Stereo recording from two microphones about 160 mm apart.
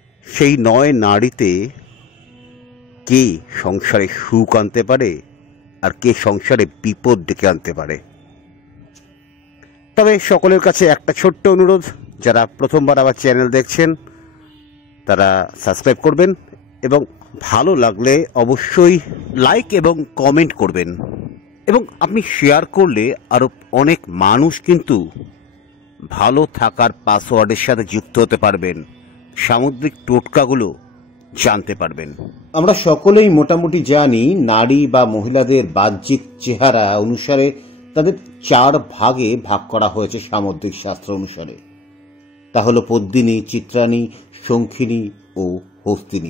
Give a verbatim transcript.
সেই নয় নারীতে কে সংসারে সুখ আনতে পারে আর কে সংসারে বিপদ ডেকে আনতে পারে। তবে সকলের কাছে একটা ছোট্ট অনুরোধ, যারা প্রথমবার আমার চ্যানেল দেখছেন তারা সাবস্ক্রাইব করবেন এবং ভালো লাগলে অবশ্যই লাইক এবং কমেন্ট করবেন, এবং আপনি শেয়ার করলে আরও অনেক মানুষ কিন্তু ভালো থাকার পাসওয়ার্ডের সাথে যুক্ত হতে পারবেন, সামুদ্রিক টোটকাগুলো জানতে পারবেন। আমরা সকলেই মোটামুটি জানি নারী বা মহিলাদের বাহ্যিক চেহারা অনুসারে তাদের চার ভাগে ভাগ করা হয়েছে সামুদ্রিক শাস্ত্র অনুসারে। তা হল পদ্মিনী, চিত্রাণী, শঙ্খিনী ও হস্তিনী।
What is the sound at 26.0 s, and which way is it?
A man's voice, 65° left (ahead or behind).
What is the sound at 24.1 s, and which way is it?
A man's voice, 50° left (ahead or behind).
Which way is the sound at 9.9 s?
55° left (ahead or behind).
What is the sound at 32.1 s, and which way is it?
A man's voice, 40° left (ahead or behind).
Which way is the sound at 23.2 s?
65° left (ahead or behind).